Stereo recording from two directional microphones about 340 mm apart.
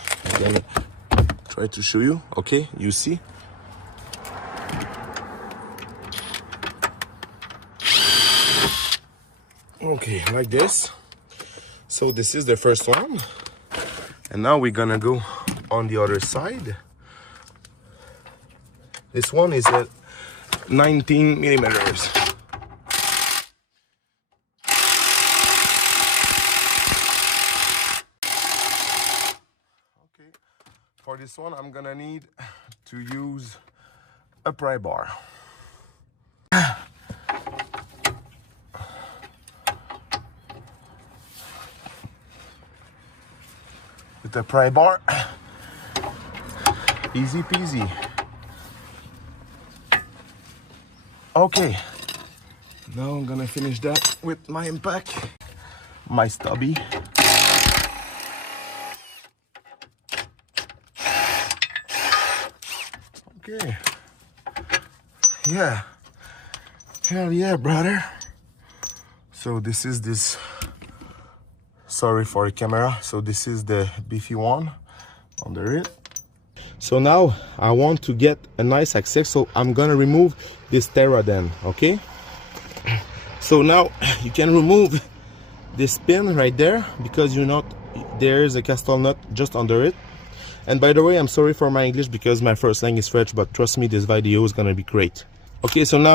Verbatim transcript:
Again, try to show you. Okay, you see. Okay, like this. So this is the first one, and now we're gonna go on the other side. This one is at nineteen millimeters. Okay, for this one I'm gonna need to use a pry bar. With the pry bar, easy peasy. Okay, now I'm gonna finish that with my impact, my stubby. Okay, yeah, hell yeah, brother. So this is this, sorry for the camera, so this is the beefy one under it. So now I want to get a nice access, so I'm gonna remove this Terraden, okay? So now you can remove this pin right there, because you're not, there's a Castle nut just under it. And by the way, I'm sorry for my English because my first language is French, but trust me, this video is gonna be great. Okay, so now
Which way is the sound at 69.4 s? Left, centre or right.
Centre.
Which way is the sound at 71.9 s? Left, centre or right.
Centre.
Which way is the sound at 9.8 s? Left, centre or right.
Right.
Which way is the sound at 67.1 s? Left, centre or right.
Centre.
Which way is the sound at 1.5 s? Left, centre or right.
Centre.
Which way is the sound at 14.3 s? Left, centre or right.
Centre.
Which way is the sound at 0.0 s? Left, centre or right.
Centre.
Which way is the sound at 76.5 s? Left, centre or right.
Centre.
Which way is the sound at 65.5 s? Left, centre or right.
Centre.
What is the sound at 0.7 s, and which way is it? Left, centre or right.
Typewriter, centre.